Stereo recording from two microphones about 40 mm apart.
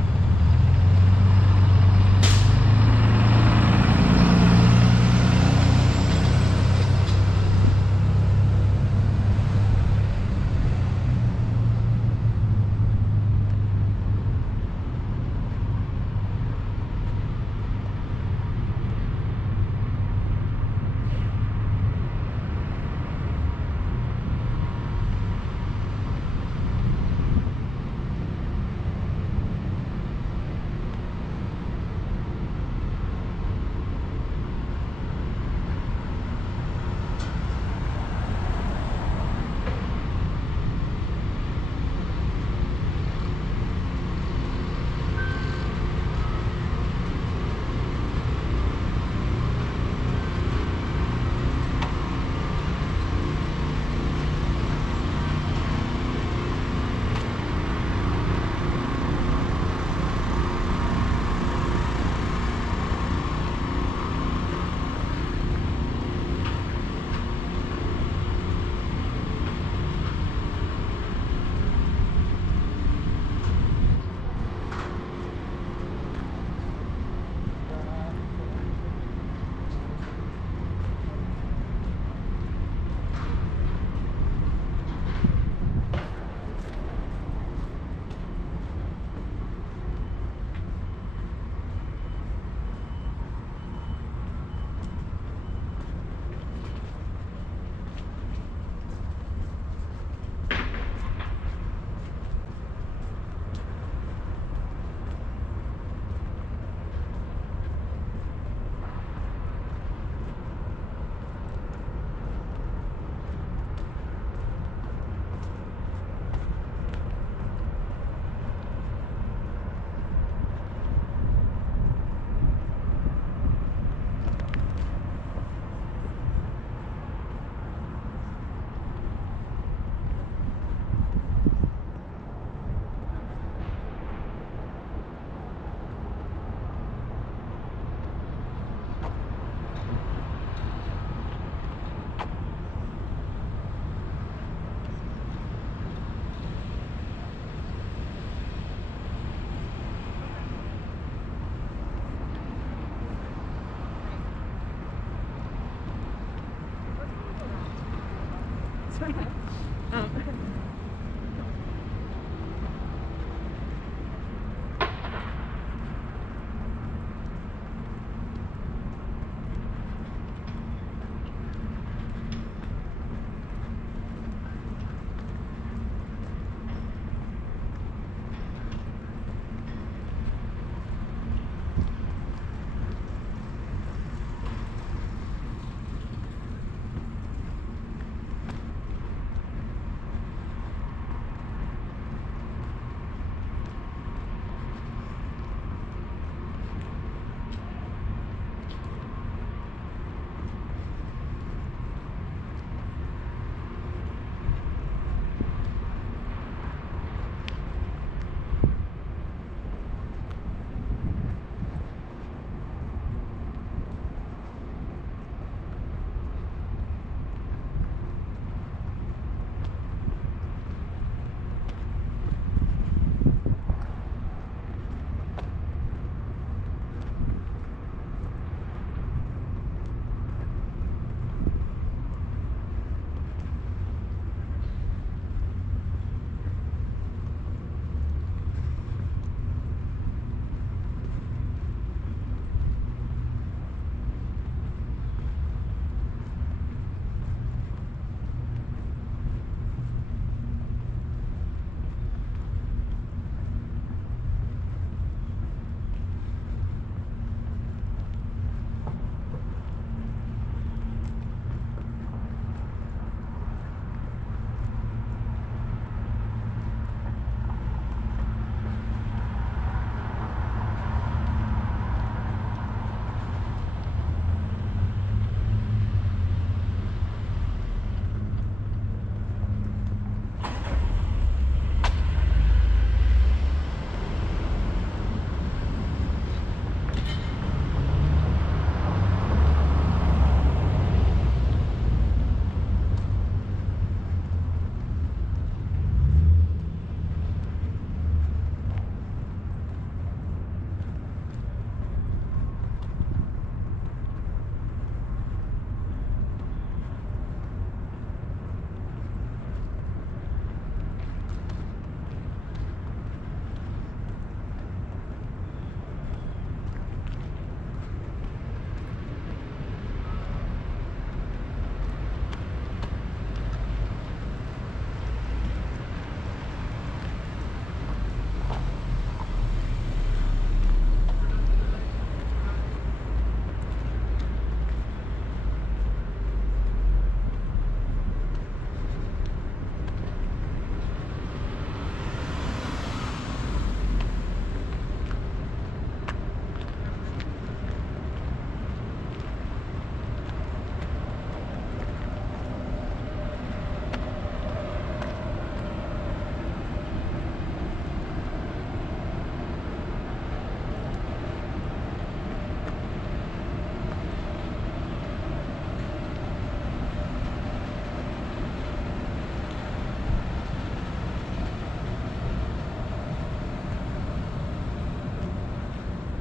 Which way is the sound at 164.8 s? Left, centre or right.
Right.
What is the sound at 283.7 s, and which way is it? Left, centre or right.
Vehicle, centre.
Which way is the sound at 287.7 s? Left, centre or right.
Right.